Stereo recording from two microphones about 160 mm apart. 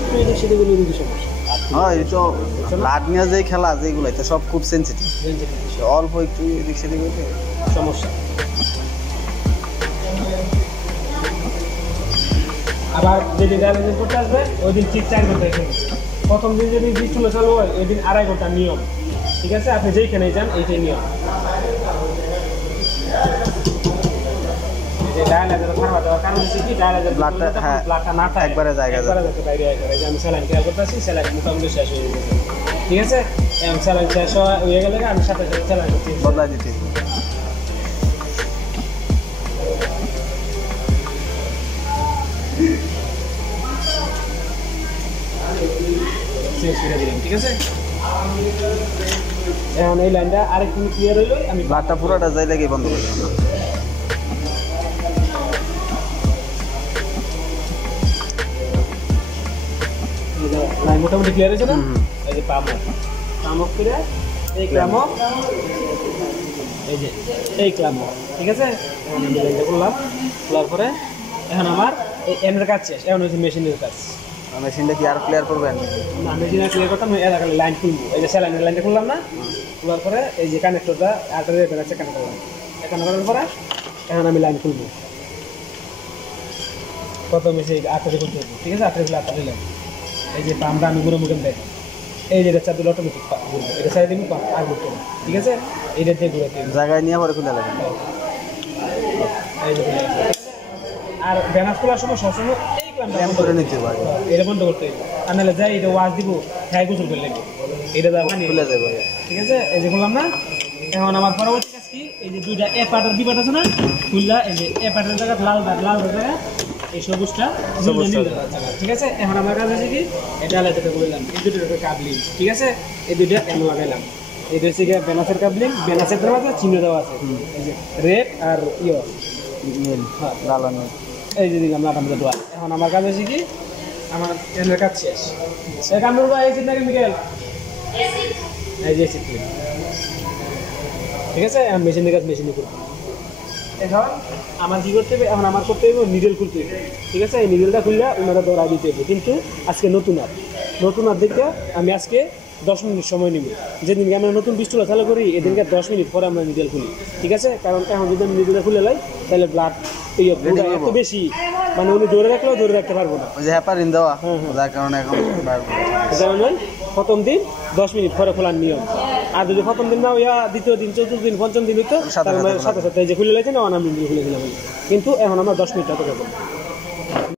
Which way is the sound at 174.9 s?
15° left (ahead or behind).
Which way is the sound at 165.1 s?
15° left (ahead or behind).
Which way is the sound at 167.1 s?
15° left (ahead or behind).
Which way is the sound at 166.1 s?
Centre (ahead or behind).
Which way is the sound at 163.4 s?
5° left (ahead or behind).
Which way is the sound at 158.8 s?
20° left (ahead or behind).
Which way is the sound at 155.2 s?
25° left (ahead or behind).